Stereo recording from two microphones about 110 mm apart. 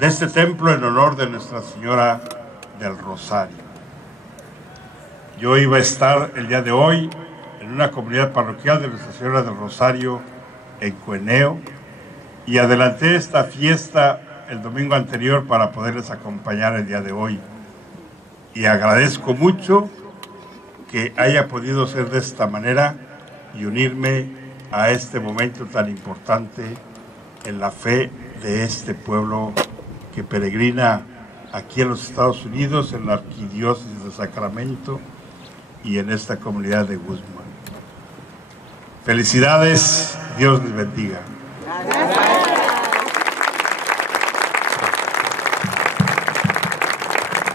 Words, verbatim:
de este templo en honor de Nuestra Señora del Rosario. Yo iba a estar el día de hoy en una comunidad parroquial de Nuestra Señora del Rosario en Cueneo y adelanté esta fiesta el domingo anterior para poderles acompañar el día de hoy. Y agradezco mucho que haya podido ser de esta manera y unirme a este momento tan importante en la fe de este pueblo que peregrina aquí en los Estados Unidos, en la Arquidiócesis de Sacramento y en esta comunidad de Guzmán. Felicidades, Dios les bendiga.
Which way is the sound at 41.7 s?
20° left (ahead or behind).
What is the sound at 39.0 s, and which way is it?
A man's voice, 20° right (ahead or behind).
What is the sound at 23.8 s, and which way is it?
A man's voice, 20° right (ahead or behind).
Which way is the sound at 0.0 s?
20° right (ahead or behind).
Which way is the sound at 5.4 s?
20° right (ahead or behind).